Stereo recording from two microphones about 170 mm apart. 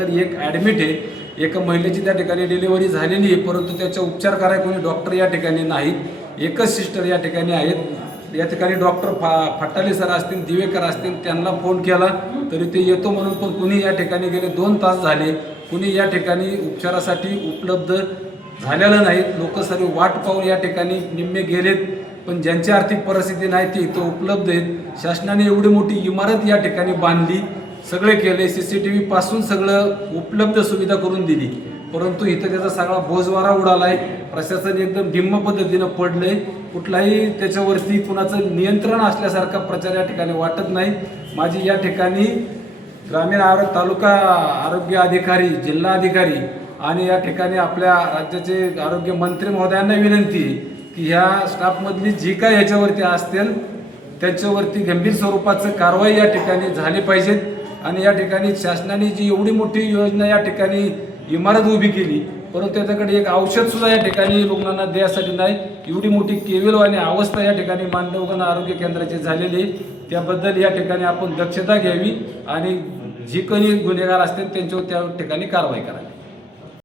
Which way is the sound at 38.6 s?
5° right (ahead or behind).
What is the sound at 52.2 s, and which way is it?
A man's voice, 5° right (ahead or behind).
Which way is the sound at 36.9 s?
10° right (ahead or behind).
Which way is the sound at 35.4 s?
5° right (ahead or behind).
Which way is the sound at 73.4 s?
15° right (ahead or behind).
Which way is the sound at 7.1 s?
5° right (ahead or behind).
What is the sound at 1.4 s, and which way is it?
A man's voice, 5° right (ahead or behind).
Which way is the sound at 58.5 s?
5° right (ahead or behind).